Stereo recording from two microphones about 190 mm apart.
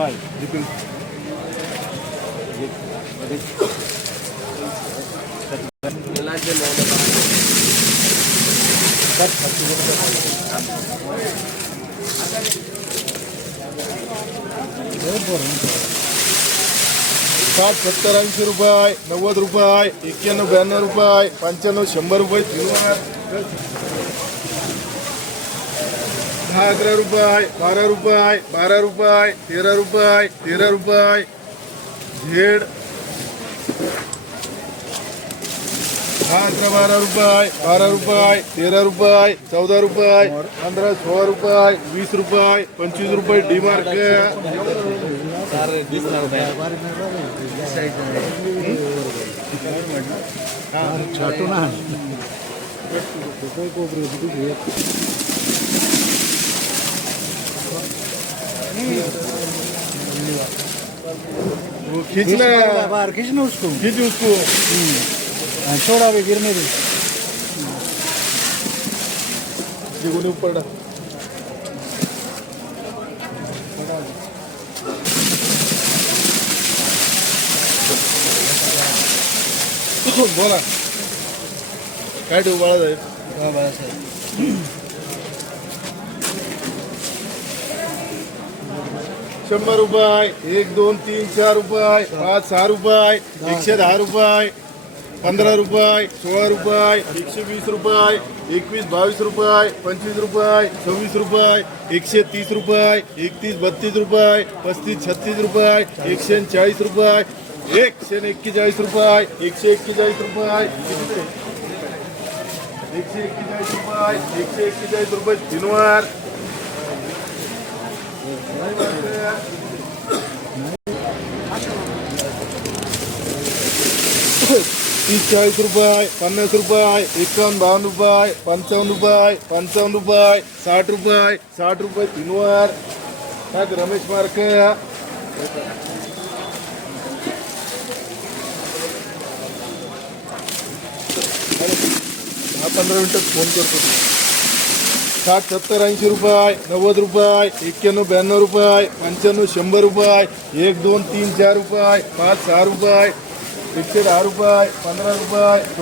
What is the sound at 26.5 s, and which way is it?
Speech, 55° right (ahead or behind).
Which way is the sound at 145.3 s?
35° right (ahead or behind).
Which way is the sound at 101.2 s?
40° right (ahead or behind).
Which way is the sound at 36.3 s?
40° right (ahead or behind).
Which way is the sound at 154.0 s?
35° right (ahead or behind).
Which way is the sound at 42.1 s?
40° right (ahead or behind).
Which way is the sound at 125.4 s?
35° right (ahead or behind).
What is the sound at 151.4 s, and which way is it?
Speech, 55° right (ahead or behind).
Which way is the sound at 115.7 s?
10° right (ahead or behind).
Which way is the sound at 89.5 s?
30° right (ahead or behind).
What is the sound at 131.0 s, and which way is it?
Speech, 65° right (ahead or behind).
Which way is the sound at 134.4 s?
35° right (ahead or behind).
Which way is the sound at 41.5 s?
25° right (ahead or behind).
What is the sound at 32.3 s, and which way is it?
Speech, 60° right (ahead or behind).